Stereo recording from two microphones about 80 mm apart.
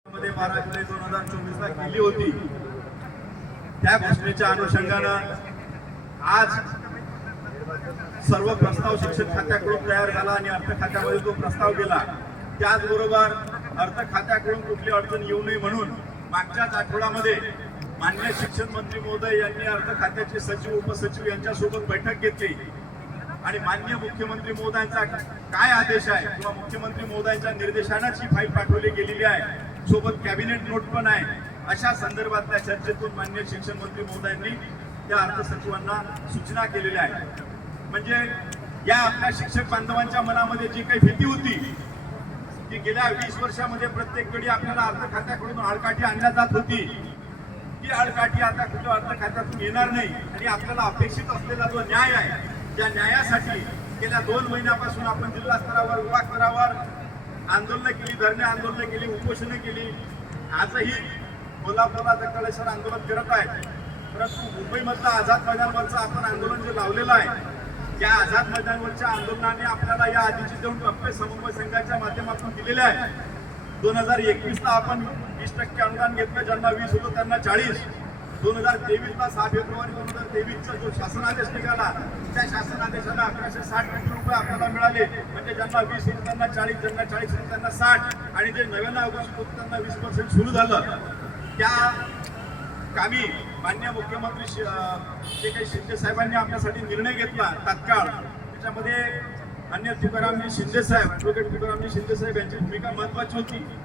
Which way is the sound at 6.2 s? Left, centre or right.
Right.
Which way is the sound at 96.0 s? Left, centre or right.
Centre.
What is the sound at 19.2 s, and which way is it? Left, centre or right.
Speech, centre.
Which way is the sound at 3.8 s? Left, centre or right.
Right.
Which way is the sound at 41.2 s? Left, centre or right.
Right.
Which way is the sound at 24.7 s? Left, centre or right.
Right.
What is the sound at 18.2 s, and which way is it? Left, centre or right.
A man's voice, right.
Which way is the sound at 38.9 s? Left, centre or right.
Right.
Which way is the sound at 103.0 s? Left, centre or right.
Centre.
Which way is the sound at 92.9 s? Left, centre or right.
Centre.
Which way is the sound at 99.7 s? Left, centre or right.
Right.